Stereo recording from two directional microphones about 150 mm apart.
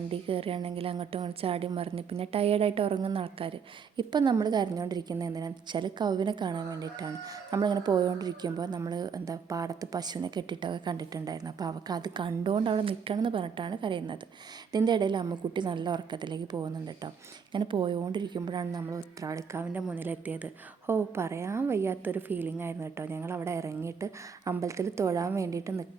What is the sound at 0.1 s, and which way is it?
A woman's voice, 40° right (ahead or behind).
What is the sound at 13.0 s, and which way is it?
A woman's voice, 35° right (ahead or behind).